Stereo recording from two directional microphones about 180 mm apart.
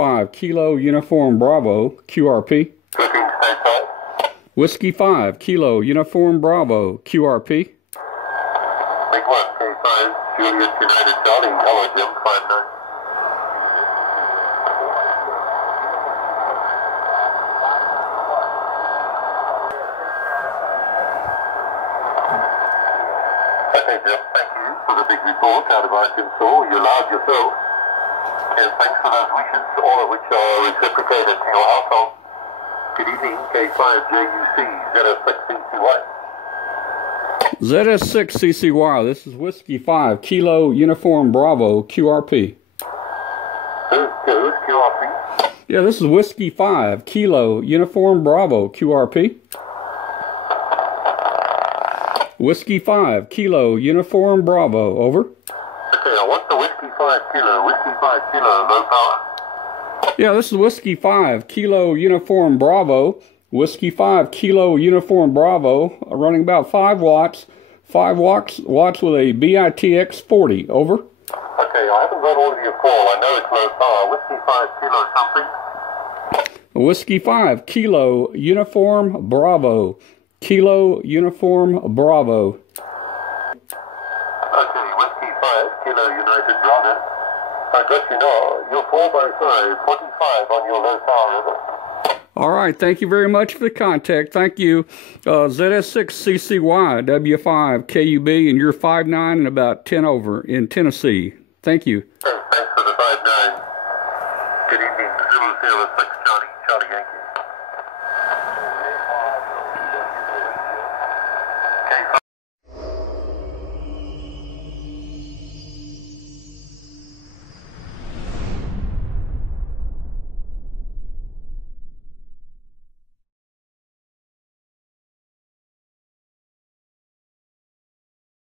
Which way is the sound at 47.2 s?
20° left (ahead or behind).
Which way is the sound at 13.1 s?
30° left (ahead or behind).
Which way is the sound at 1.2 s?
40° left (ahead or behind).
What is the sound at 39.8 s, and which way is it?
Speech, 35° left (ahead or behind).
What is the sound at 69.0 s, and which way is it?
Speech, 30° left (ahead or behind).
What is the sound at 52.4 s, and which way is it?
Speech, 45° left (ahead or behind).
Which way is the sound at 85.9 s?
30° left (ahead or behind).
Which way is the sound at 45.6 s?
45° left (ahead or behind).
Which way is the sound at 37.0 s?
45° left (ahead or behind).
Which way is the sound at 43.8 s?
30° left (ahead or behind).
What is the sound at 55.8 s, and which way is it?
Speech, 30° left (ahead or behind).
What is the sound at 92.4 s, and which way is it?
Speech, 50° left (ahead or behind).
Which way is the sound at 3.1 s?
40° left (ahead or behind).